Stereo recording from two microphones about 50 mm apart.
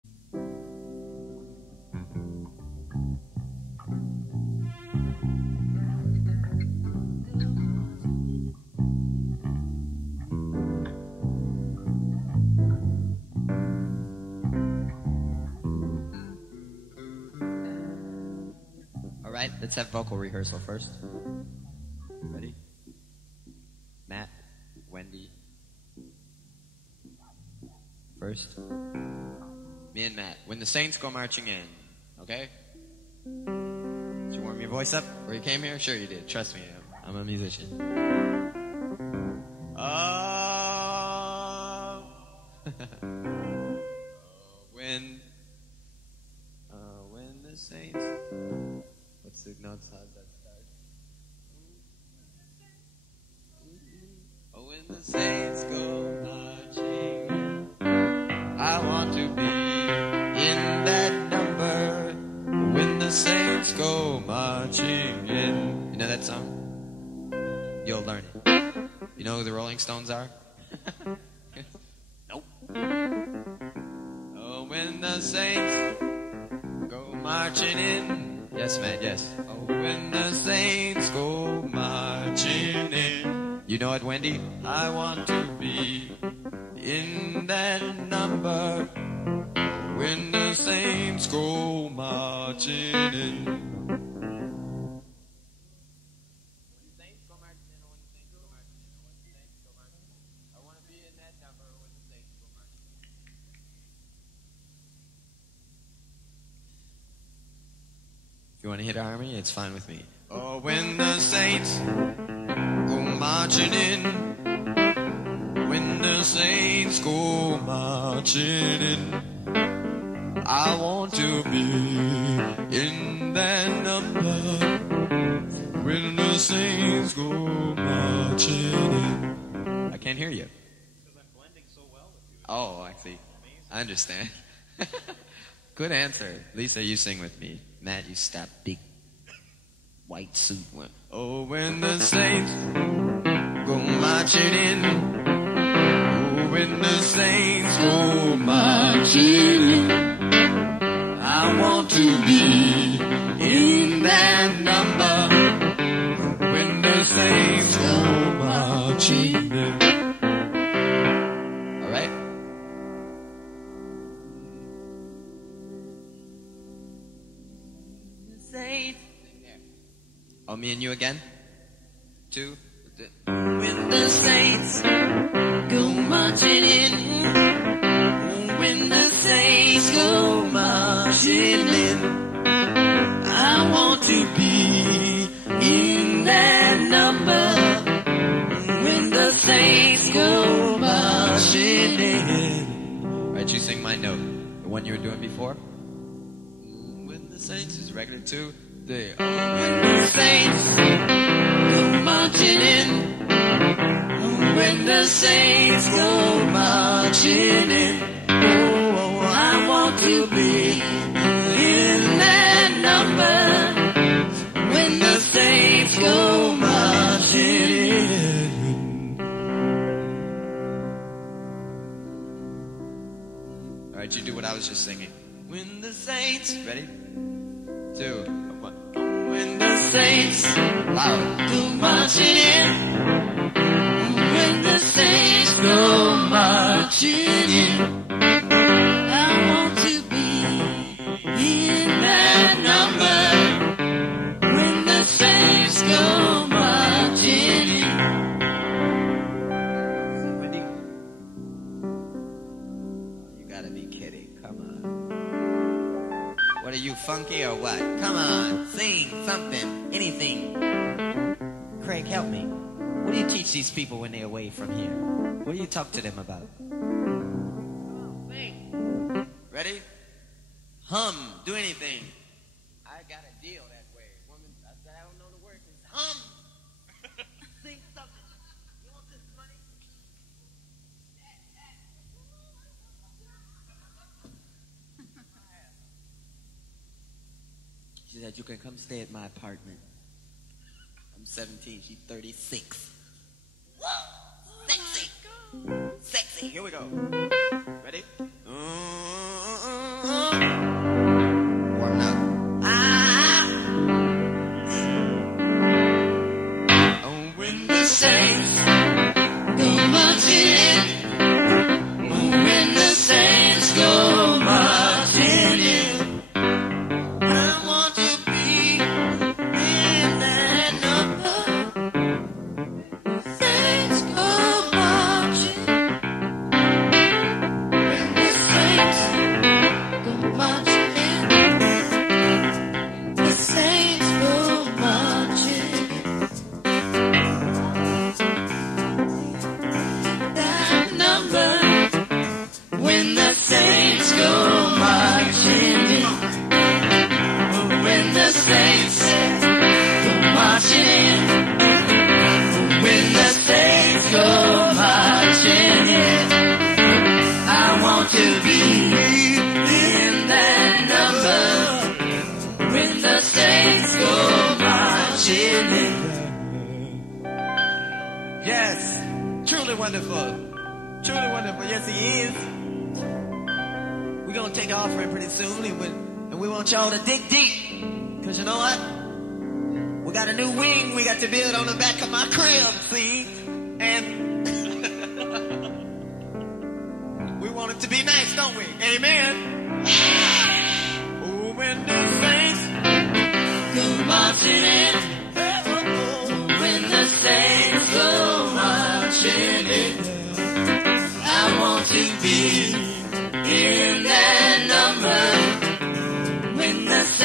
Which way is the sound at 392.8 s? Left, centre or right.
Right.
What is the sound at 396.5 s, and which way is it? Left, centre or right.
Music, right.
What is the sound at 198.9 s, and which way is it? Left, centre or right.
Music, right.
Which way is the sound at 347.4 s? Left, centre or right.
Right.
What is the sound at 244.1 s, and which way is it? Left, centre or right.
Music, right.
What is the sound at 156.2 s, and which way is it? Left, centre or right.
Music, right.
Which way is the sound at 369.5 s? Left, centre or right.
Right.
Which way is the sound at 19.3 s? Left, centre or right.
Right.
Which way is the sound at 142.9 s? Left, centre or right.
Centre.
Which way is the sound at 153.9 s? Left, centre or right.
Right.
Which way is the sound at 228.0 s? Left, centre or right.
Right.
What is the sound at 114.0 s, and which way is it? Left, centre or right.
Music, right.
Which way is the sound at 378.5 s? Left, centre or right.
Centre.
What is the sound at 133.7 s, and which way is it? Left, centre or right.
Music, right.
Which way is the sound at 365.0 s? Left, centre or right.
Centre.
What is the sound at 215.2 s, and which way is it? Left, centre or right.
Music, right.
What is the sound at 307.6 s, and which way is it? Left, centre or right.
Music, centre.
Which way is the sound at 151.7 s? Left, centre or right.
Right.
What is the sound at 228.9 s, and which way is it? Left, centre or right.
Music, right.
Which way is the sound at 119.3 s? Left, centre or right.
Right.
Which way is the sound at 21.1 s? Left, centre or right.
Right.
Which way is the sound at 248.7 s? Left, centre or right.
Right.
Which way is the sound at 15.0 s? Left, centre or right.
Right.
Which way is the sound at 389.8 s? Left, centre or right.
Right.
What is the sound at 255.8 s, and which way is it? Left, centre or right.
Music, right.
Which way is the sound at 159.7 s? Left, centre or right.
Right.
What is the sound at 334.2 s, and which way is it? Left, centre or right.
Music, right.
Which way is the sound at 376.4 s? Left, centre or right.
Right.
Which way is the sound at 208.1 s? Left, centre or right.
Right.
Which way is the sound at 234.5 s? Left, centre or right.
Right.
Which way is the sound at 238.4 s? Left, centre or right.
Right.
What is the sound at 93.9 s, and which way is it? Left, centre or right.
Music, right.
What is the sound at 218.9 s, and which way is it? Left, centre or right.
Music, right.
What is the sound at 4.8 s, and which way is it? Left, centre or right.
Music, right.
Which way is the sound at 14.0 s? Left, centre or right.
Centre.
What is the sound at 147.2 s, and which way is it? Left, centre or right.
Music, right.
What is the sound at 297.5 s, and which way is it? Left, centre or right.
Music, right.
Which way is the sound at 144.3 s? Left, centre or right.
Right.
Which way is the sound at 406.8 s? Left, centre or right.
Right.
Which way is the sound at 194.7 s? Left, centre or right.
Right.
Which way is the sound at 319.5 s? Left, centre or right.
Right.